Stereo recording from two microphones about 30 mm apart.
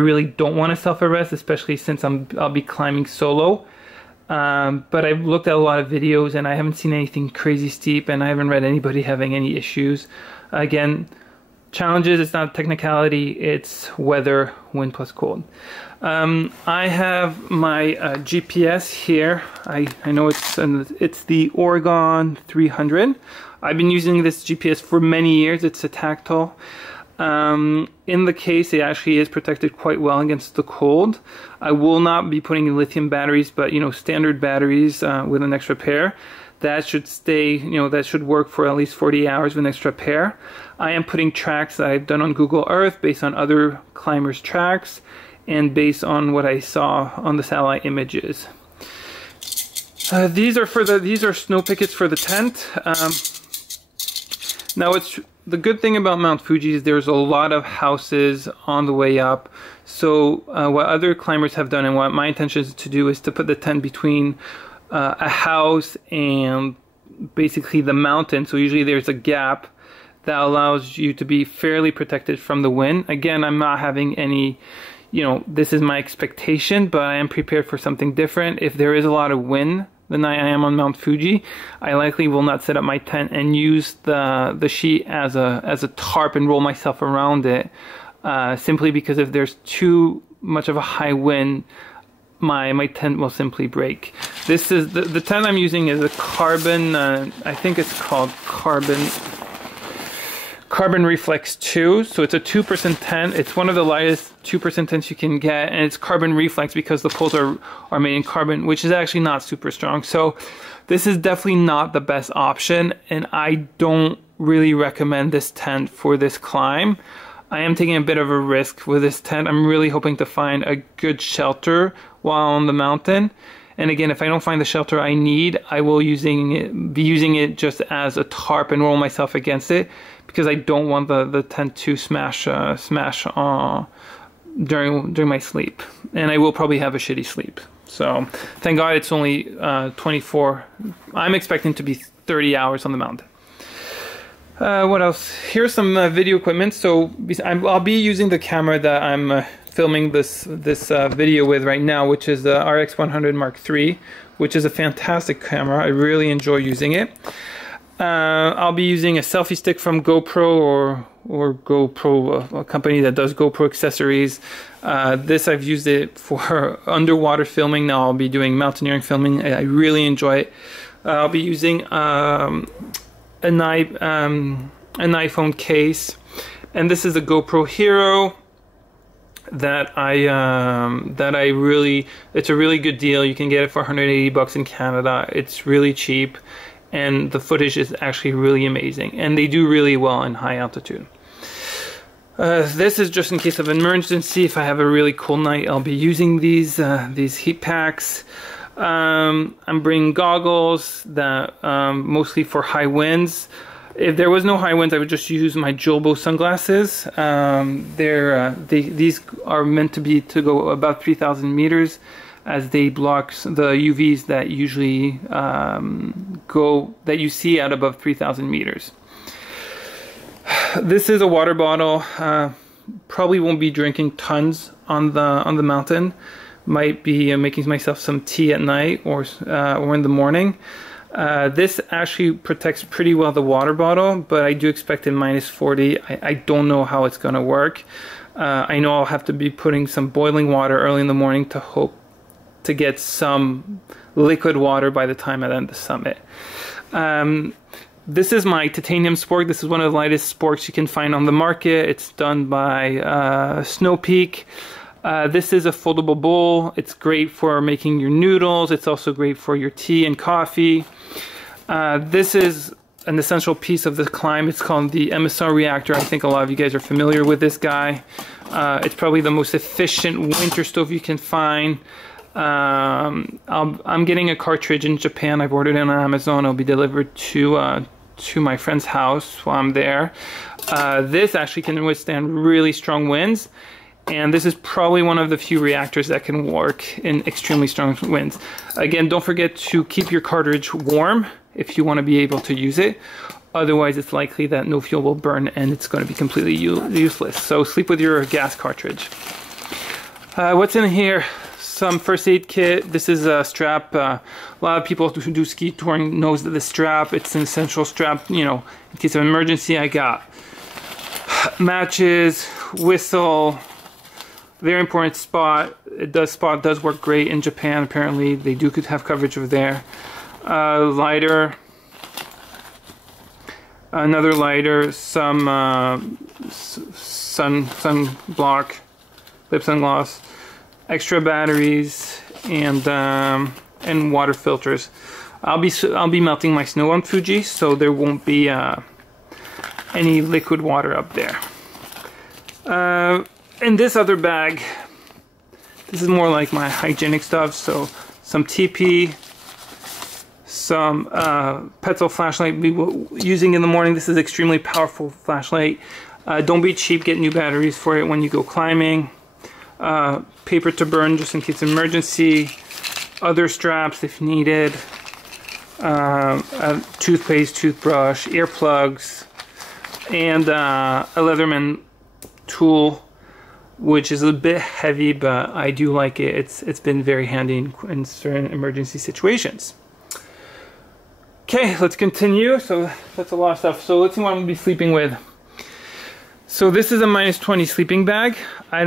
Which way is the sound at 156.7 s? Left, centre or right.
Centre.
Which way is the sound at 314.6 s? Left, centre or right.
Centre.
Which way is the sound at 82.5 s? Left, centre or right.
Right.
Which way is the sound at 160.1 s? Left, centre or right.
Right.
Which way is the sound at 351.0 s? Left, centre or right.
Centre.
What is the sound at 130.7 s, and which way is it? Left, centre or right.
Speech, centre.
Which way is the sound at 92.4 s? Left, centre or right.
Centre.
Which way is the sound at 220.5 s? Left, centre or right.
Right.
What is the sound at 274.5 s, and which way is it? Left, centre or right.
Speech, centre.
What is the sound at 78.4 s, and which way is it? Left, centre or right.
A man's voice, centre.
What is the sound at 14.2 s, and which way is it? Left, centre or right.
A man's voice, right.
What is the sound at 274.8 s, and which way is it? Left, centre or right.
Speech, centre.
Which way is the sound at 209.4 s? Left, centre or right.
Centre.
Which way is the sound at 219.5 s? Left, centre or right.
Right.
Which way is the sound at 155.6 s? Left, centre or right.
Left.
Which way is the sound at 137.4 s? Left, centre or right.
Centre.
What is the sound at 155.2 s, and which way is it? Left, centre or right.
Speech, centre.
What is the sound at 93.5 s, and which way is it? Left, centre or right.
Speech, right.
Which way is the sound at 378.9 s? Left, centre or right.
Centre.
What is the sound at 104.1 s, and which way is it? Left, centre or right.
Speech, right.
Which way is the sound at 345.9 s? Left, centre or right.
Centre.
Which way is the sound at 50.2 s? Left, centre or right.
Centre.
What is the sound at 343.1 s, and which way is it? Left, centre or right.
Speech, centre.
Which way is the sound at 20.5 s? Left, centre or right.
Centre.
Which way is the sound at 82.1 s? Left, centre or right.
Right.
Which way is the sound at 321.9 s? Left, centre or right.
Right.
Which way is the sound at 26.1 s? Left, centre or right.
Right.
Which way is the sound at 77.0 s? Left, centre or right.
Centre.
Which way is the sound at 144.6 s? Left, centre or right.
Centre.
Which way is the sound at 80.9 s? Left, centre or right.
Right.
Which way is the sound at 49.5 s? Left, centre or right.
Centre.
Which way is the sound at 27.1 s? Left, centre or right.
Centre.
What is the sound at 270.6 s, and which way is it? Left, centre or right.
Speech, centre.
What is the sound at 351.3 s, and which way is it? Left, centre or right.
Speech, centre.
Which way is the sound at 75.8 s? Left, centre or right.
Right.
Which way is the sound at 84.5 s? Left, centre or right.
Right.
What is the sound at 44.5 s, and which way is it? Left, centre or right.
Speech, centre.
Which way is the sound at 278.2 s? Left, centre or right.
Centre.